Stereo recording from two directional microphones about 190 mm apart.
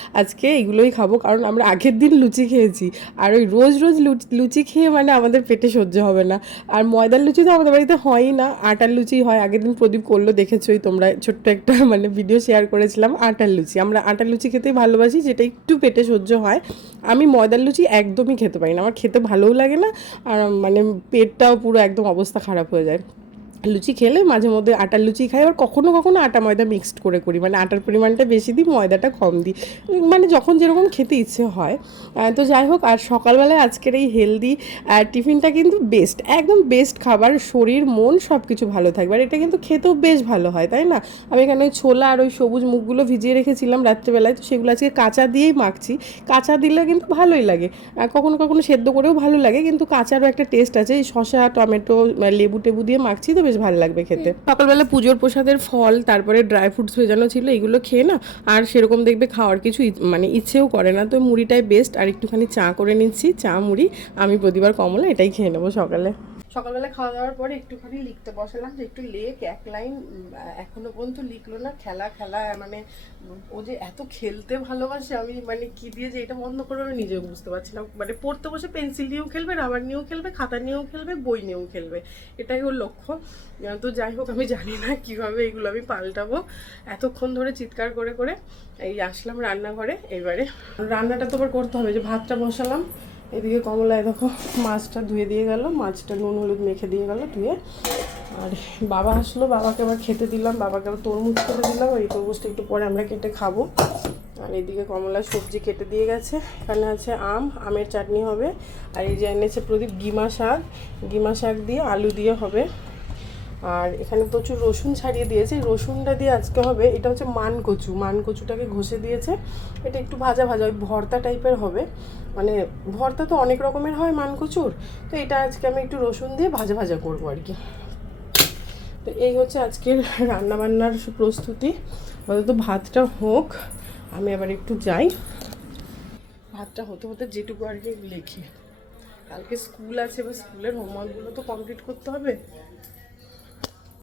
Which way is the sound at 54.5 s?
55° right (ahead or behind).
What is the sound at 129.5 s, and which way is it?
A woman's voice, 25° left (ahead or behind).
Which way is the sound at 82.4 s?
10° left (ahead or behind).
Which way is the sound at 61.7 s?
50° right (ahead or behind).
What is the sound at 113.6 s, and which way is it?
A woman's voice, 5° left (ahead or behind).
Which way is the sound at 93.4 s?
15° left (ahead or behind).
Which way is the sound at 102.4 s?
25° left (ahead or behind).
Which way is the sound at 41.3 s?
30° right (ahead or behind).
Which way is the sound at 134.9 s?
5° left (ahead or behind).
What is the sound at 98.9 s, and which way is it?
Speech, 35° left (ahead or behind).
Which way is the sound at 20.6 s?
35° right (ahead or behind).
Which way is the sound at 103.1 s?
20° left (ahead or behind).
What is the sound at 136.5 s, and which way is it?
A woman's voice, 5° left (ahead or behind).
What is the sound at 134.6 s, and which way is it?
A woman's voice, 15° right (ahead or behind).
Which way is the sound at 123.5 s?
10° left (ahead or behind).